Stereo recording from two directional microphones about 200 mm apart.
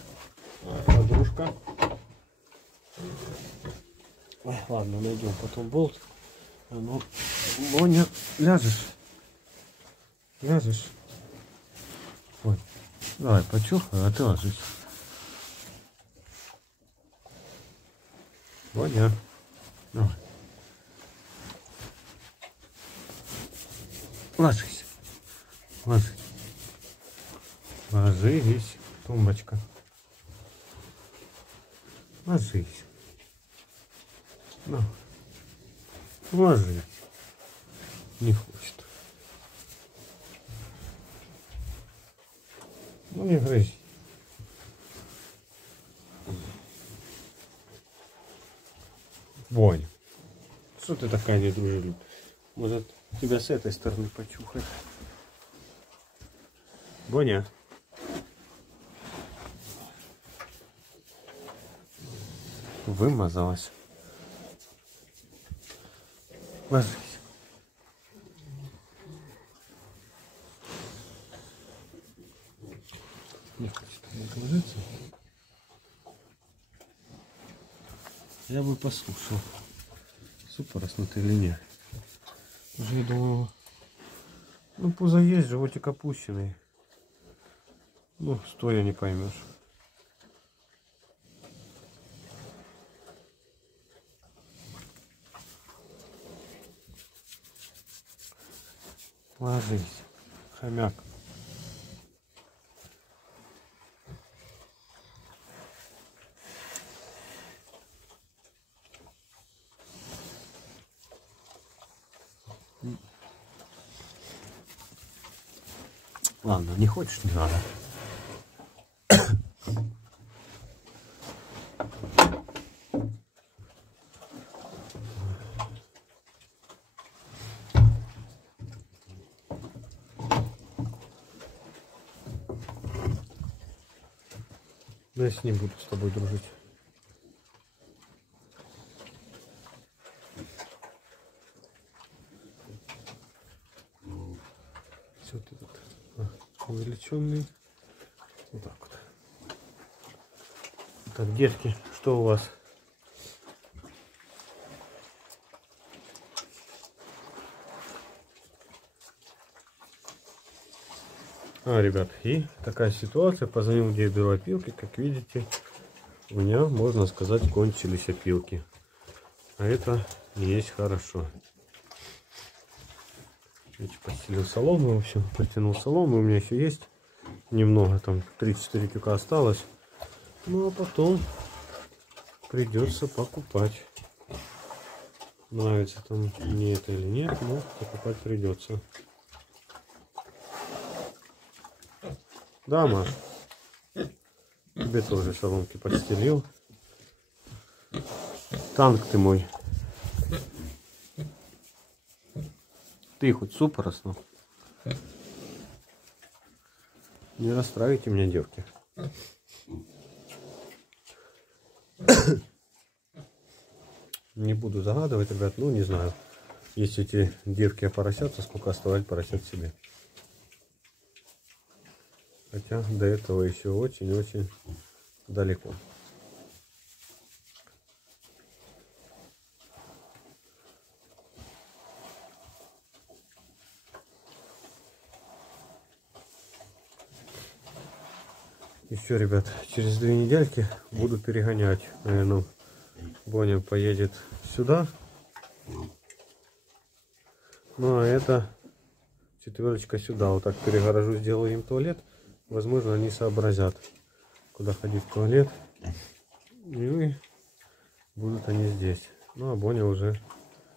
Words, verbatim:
Подружка. Ой, ладно, найдем потом болт. Ну, Боня, ляжешь? Ляжешь? Ой, давай, почухай, а ты ложись. Боня, давай. Ложись. Ложись. Ложись, тумбочка. Ложись. Ну, ложись. Не хочет. Ну, не грызи. Бонь, что ты такая недружелюбная? Может, тебя с этой стороны почухать? Боня. Вымазалась. Ложись. Не хочет ложиться. Я бы послушал, супоросный или нет. Уже я думаю, ну пузо есть, животик опущенный. Ну, стоя не поймешь. Ложись, хомяк. Ладно, не хочешь, не надо. Но я с ним буду с тобой дружить. Все ты тут увеличенный. Вот так вот. Так, детки, что у вас? А, ребят, и такая ситуация. Позвонил, где я беру опилки. Как видите, у меня, можно сказать, кончились опилки. А это не есть хорошо. Видите, постелил солому, в общем, протянул солому. У меня еще есть немного, там три-четыре тюка осталось. Ну а потом придется покупать. Нравится там мне это или нет, но покупать придется. Да, Маш, тебе тоже соломки подстелил. Танк ты мой. Ты хоть супоросну. Не расстраивайте меня, девки. Не буду загадывать, ребят, ну не знаю. Если эти девки опоросятся, сколько оставать поросят себе. Хотя до этого еще очень-очень далеко. Еще, ребят, через две недельки буду перегонять. Наверное, Боня поедет сюда. Ну а это четверочка сюда. Вот так перегорожу, сделаю им туалет. Возможно, они сообразят, куда ходить в туалет. И будут они здесь. Ну а Боня уже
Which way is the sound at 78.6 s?
35° right (ahead or behind).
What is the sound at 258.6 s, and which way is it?
Speech, 15° right (ahead or behind).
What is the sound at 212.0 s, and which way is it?
Cough, 15° right (ahead or behind).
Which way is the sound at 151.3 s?
5° right (ahead or behind).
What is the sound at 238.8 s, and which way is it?
Speech, 15° right (ahead or behind).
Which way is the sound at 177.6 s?
Centre (ahead or behind).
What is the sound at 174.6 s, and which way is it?
Speech, 15° right (ahead or behind).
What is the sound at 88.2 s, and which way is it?
Speech, 10° right (ahead or behind).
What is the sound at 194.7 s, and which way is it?
Speech, 10° right (ahead or behind).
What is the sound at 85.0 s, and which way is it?
Speech, 20° right (ahead or behind).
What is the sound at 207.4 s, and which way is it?
Speech, 10° right (ahead or behind).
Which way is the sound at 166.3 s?
20° right (ahead or behind).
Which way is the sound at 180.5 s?
30° right (ahead or behind).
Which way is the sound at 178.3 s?
15° right (ahead or behind).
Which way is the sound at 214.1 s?
15° right (ahead or behind).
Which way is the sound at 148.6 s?
10° right (ahead or behind).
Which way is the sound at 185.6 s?
30° right (ahead or behind).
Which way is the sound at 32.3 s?
15° left (ahead or behind).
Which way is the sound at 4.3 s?
35° right (ahead or behind).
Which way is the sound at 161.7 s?
10° right (ahead or behind).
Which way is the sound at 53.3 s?
25° right (ahead or behind).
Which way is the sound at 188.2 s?
30° right (ahead or behind).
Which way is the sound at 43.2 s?
10° right (ahead or behind).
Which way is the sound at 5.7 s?
30° right (ahead or behind).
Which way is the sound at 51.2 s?
35° right (ahead or behind).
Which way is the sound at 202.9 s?
5° right (ahead or behind).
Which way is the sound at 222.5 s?
10° right (ahead or behind).